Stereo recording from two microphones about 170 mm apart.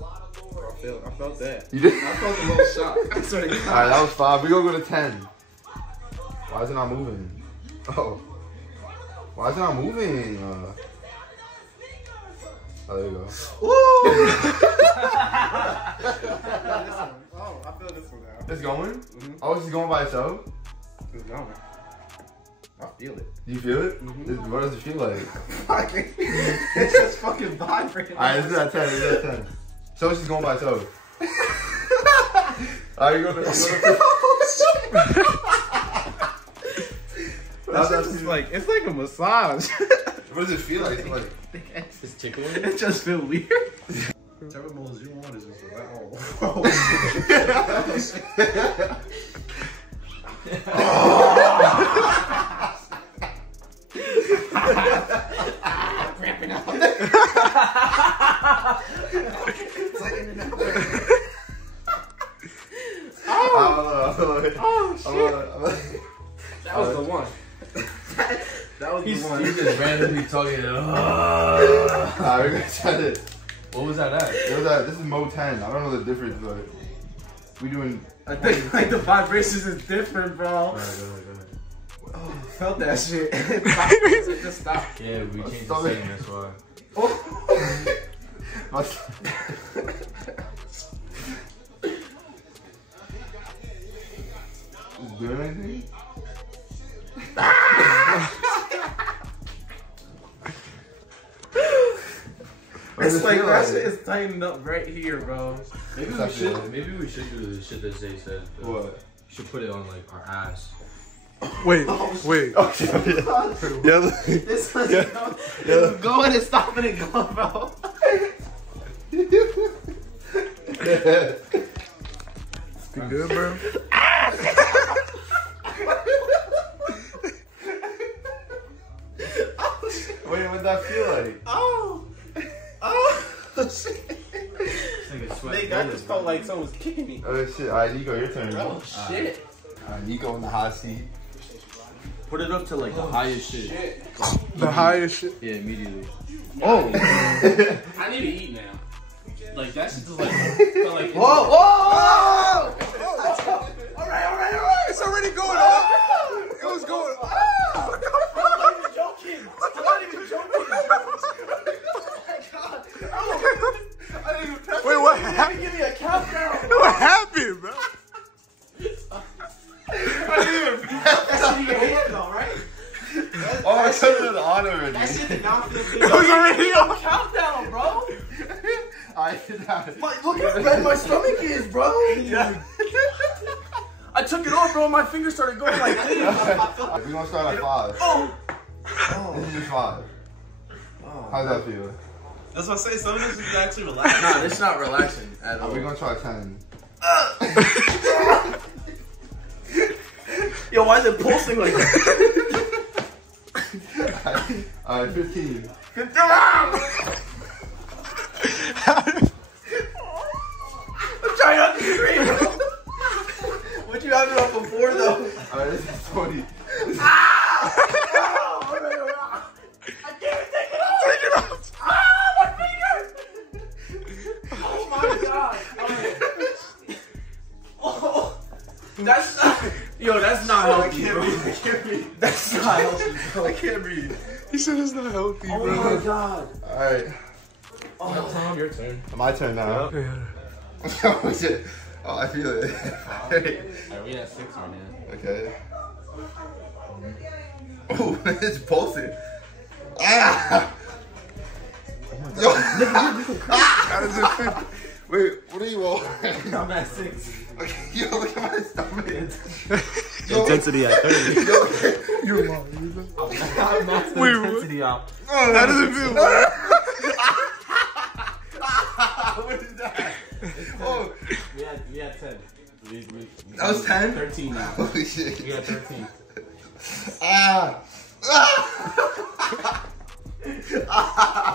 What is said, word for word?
I felt, I felt that. You did? I felt a little shock. I swear to God. Alright, that was five. We gonna go to ten. Why is it not moving? Oh. Why is it not moving? Uh, oh, there you go. Woo! Oh, I feel this one now. It's going? Mm-hmm. Oh, it's going by itself? It's going. I feel it. You feel it? Mm-hmm. What does it feel like? Fucking. It's just fucking vibrating. Alright, this is at ten. This is at ten. So she's going by itself. Alright, you go to the. That's just like, it's like a massage. What does it feel like? Like it's tickling? It just feels weird. Whatever moles you want is just like, oh. I'm cramping up. It's like in and out. Oh, oh shit. That was the one. That was he's, the one. He's just randomly talking. Uh, Alright, we're gonna try this. What was that at? What was that? This is Mo ten. I don't know the difference, but we doing. I think like the vibrations is different, bro. Alright, go ahead, go ahead. Oh, felt that shit. It just stopped. Yeah, we changed the setting, that's why. Oh. Is it doing anything? It's like that shit is tightened up right here, bro. Maybe we should. Like? Maybe we should do the shit that Zay said. What? We should put it on like our ass. Wait, oh, wait. Okay. Yeah. This one's yeah. Going, yeah. going and stopping and going, bro. It's good, bro. Wait, what'd that feel like? Oh. Oh, shit. Like I just felt like someone was kicking me. Oh, shit. All right, Nico, your turn. Oh, shit. All right, Nico in the hot seat. Put it up to like the oh, highest shit. shit. The like, highest shit? Yeah, immediately. Yeah, oh. I need to eat now. Like, that shit just like, felt like. Whoa, whoa, whoa! Oh. All right, all right, all right. It's already going up. It was going up. I'm not even joking. I'm not even joking. I didn't even press Wait, what happened? Give me a countdown. What happened, bro? I didn't even press that shit in your hand, though, right? That, oh, I said it was on already. That shit did not feel good. It was already on countdown, bro. I did not. My, look how red my stomach is, bro. Yeah. I took it off, bro. My fingers started going like this. We're gonna start at five. Oh. oh. This is just five. Oh, How's that feel? That's what I say. Some of this is actually relaxing. Nah, this is not relaxing at all. We're gonna try ten. Uh. Yo, why is it pulsing like that? Alright, fifteen. fifteen! I'm trying not to scream. What you having on before though? Alright, this is twenty. Ah! Oh, I can't even take it off! Take it off! Ah, my finger! Oh my god! Oh, that's not. Yo, that's not oh, healthy, I can't bro. Breathe. I can't breathe. That's not healthy, bro. I can't breathe. He said it's not healthy, oh bro. Oh my god. Alright. Oh, Tom, your turn. My turn now. Yeah. Oh, shit. Oh, I feel it. Alright, we at six right now. Okay. Oh, it's pulsing. Ah! Oh my god. Yo. How does it feel? Wait, what are you all? I'm at six. Okay, yo, look at my stomach. Yo, intensity at thirty. Yo, you're lying. I'm maxed the intensity out. Oh, how does it feel? What is that? Oh, we had we had ten. We, we, we, that was ten. Thirteen now. Holy shit. We got thirteen. Ah. Ah.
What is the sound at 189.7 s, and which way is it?
Speech, 5° right (ahead or behind).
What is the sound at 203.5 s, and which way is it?
Chuckle, 20° left (ahead or behind).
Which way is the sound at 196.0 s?
5° right (ahead or behind).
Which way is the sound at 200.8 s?
15° left (ahead or behind).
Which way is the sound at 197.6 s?
5° left (ahead or behind).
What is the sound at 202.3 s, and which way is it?
Laughter, 10° left (ahead or behind).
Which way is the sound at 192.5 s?
35° right (ahead or behind).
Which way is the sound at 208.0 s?
5° left (ahead or behind).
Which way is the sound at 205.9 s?
20° left (ahead or behind).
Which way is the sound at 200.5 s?
5° left (ahead or behind).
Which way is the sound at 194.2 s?
15° left (ahead or behind).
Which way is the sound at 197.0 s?
15° left (ahead or behind).